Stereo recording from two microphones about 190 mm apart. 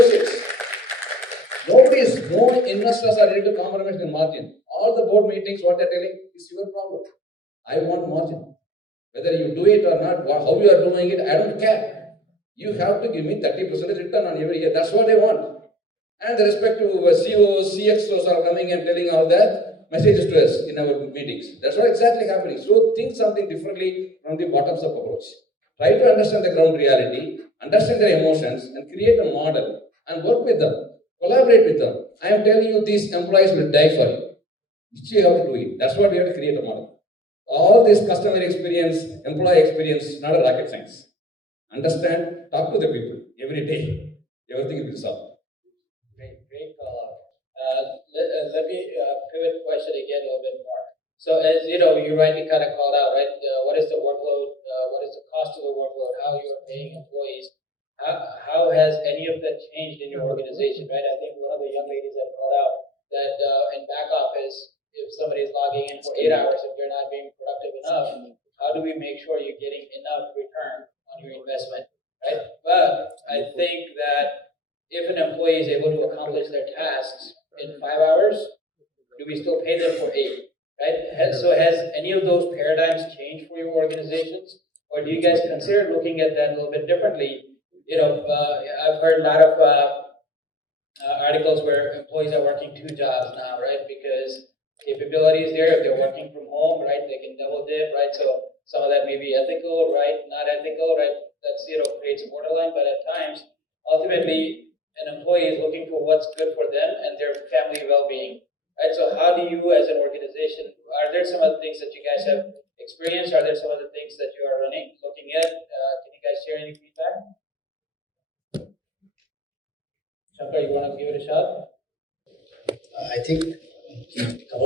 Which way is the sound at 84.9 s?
55° left (ahead or behind).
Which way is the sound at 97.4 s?
55° left (ahead or behind).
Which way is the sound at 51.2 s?
55° left (ahead or behind).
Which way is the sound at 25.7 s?
55° left (ahead or behind).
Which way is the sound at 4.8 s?
55° left (ahead or behind).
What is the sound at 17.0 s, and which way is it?
A man's voice, 55° left (ahead or behind).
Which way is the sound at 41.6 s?
55° left (ahead or behind).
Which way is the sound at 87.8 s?
55° left (ahead or behind).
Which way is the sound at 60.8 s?
55° left (ahead or behind).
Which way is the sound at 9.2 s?
55° left (ahead or behind).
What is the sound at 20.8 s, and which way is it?
A man's voice, 55° left (ahead or behind).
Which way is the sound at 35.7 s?
55° left (ahead or behind).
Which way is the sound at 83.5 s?
55° left (ahead or behind).